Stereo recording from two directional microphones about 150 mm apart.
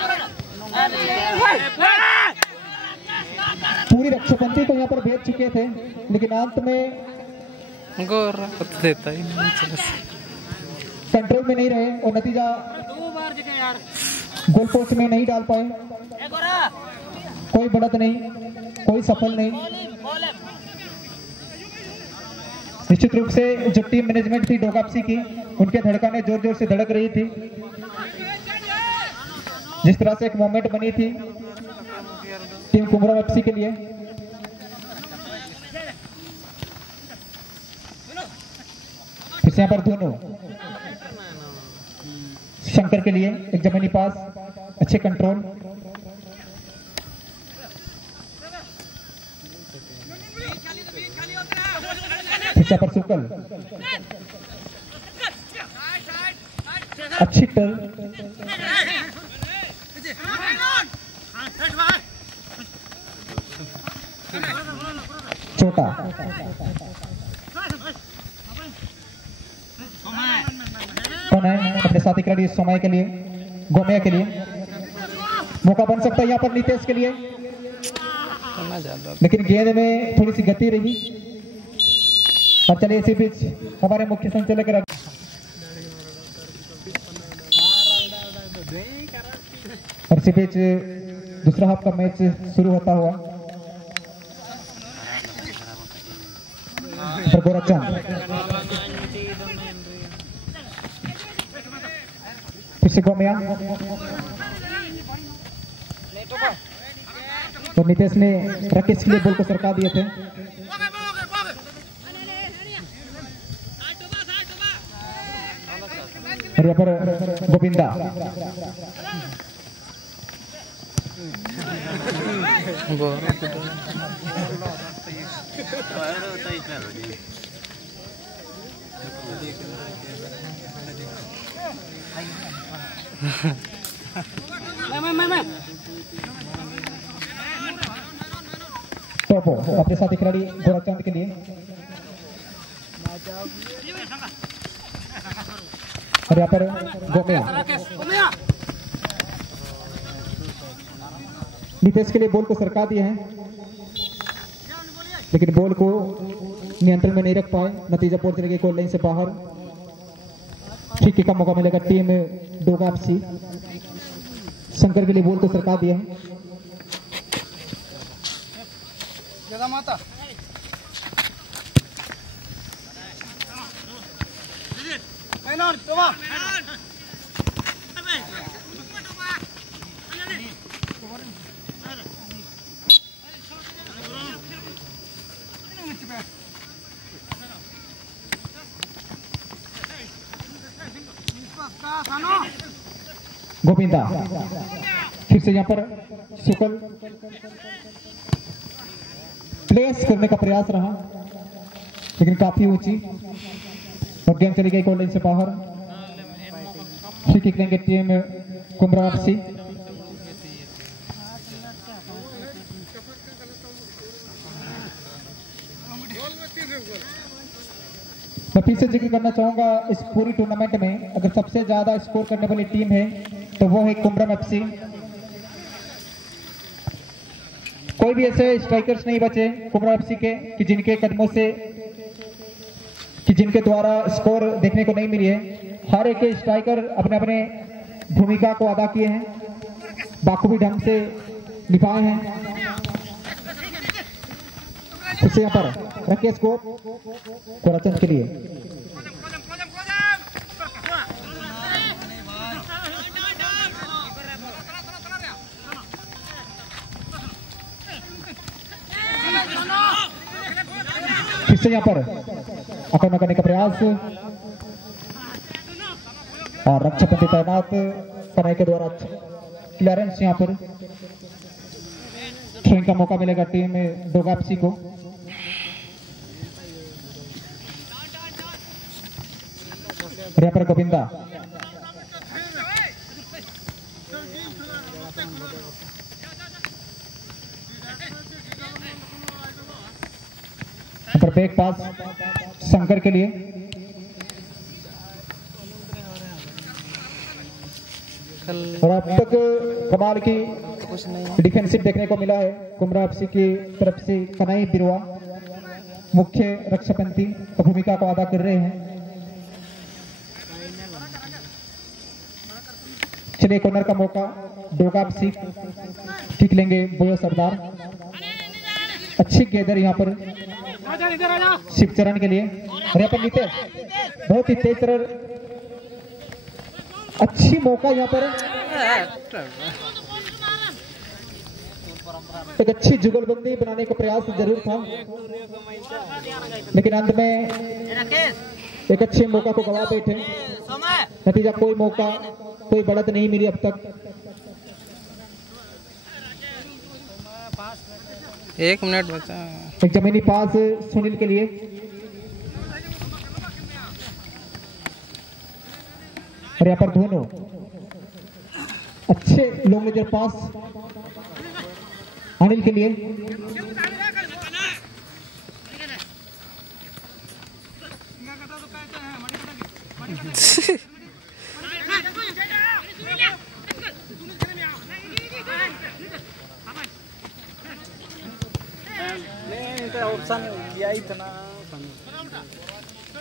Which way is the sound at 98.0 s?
30° right (ahead or behind).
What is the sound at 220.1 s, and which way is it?
A man's voice, 25° left (ahead or behind).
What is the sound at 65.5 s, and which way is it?
Speech, 20° right (ahead or behind).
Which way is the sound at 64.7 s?
5° right (ahead or behind).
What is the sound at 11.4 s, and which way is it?
A man's voice, 15° left (ahead or behind).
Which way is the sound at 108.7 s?
15° right (ahead or behind).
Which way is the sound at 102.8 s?
10° right (ahead or behind).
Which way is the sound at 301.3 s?
15° left (ahead or behind).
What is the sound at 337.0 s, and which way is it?
A woman's voice, 25° right (ahead or behind).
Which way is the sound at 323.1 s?
30° left (ahead or behind).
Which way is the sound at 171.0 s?
25° right (ahead or behind).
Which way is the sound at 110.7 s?
Centre (ahead or behind).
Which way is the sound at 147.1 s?
35° right (ahead or behind).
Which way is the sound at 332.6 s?
30° right (ahead or behind).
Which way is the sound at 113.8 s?
30° right (ahead or behind).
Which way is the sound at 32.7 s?
15° left (ahead or behind).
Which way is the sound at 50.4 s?
20° left (ahead or behind).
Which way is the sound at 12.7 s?
30° left (ahead or behind).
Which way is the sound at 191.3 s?
Centre (ahead or behind).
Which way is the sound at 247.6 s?
30° right (ahead or behind).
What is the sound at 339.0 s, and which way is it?
A man's voice, 45° right (ahead or behind).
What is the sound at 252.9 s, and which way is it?
Vehicle, 35° right (ahead or behind).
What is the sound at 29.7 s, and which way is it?
A man's voice, 5° left (ahead or behind).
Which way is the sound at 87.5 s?
Centre (ahead or behind).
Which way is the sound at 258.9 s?
20° right (ahead or behind).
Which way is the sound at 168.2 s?
30° left (ahead or behind).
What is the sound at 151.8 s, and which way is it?
A man's voice, 20° right (ahead or behind).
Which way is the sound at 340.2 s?
20° left (ahead or behind).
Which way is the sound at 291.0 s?
Centre (ahead or behind).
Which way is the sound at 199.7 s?
15° left (ahead or behind).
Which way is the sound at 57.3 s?
10° right (ahead or behind).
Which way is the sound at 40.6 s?
Centre (ahead or behind).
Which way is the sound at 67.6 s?
15° right (ahead or behind).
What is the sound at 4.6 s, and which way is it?
A man's voice, 20° left (ahead or behind).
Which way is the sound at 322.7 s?
30° left (ahead or behind).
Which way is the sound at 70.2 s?
25° left (ahead or behind).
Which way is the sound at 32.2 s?
15° right (ahead or behind).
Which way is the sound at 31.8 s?
10° left (ahead or behind).